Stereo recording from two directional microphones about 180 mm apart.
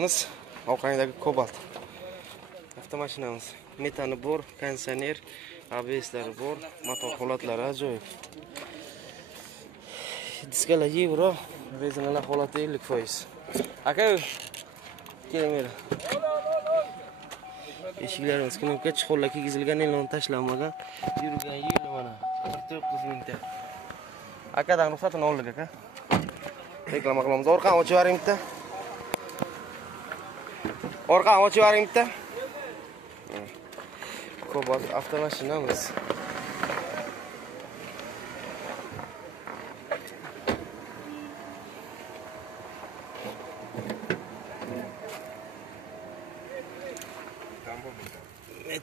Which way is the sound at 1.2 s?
15° right (ahead or behind).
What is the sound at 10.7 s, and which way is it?
Speech, 20° right (ahead or behind).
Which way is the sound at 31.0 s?
10° left (ahead or behind).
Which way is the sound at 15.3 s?
20° right (ahead or behind).